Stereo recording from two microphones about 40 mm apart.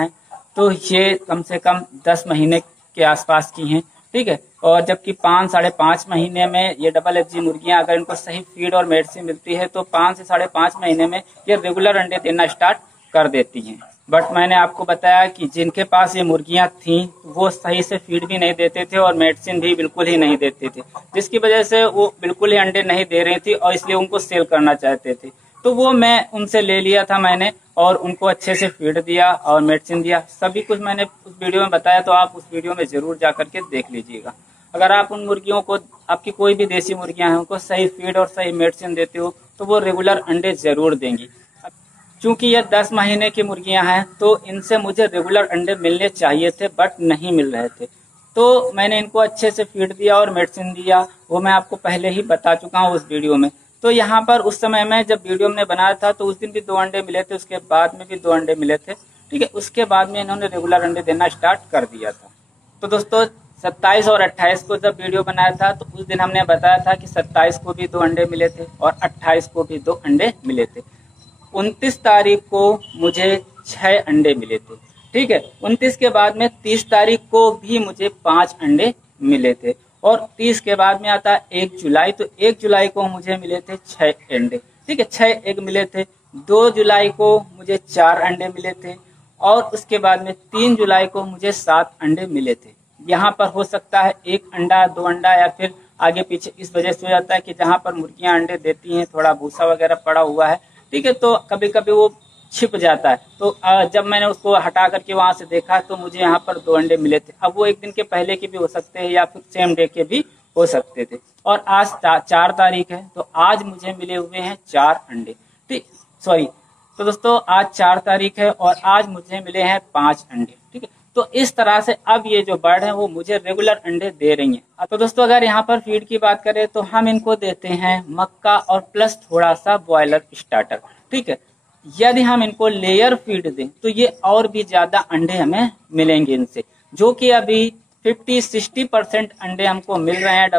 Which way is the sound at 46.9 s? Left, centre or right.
Left.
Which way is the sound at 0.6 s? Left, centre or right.
Centre.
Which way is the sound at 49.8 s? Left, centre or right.
Left.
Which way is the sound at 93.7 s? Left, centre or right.
Left.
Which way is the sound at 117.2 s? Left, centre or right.
Left.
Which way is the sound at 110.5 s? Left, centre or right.
Centre.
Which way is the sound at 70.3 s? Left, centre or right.
Left.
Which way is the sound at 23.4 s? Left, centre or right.
Left.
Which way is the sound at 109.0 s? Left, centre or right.
Left.